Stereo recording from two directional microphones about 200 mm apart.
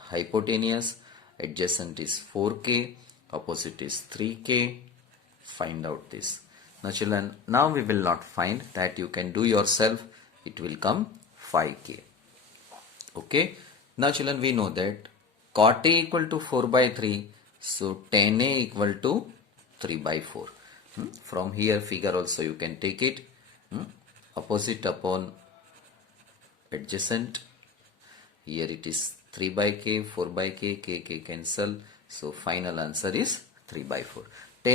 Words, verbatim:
hypotenuse. Adjacent is four k, opposite is three k. Find out this. Now children, now we will not find, that you can do yourself. It will come five k. Okay. Now children, we know that cot A equal to four by three. So tan A equal to three by four. Hmm? From here figure also you can take it. Hmm? Opposite upon adjacent. Here it is three by k, four by k, k, k cancel. So final answer is three by four.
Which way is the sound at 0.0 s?
20° right (ahead or behind).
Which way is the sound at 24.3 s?
20° right (ahead or behind).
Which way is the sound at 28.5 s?
20° right (ahead or behind).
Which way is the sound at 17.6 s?
25° right (ahead or behind).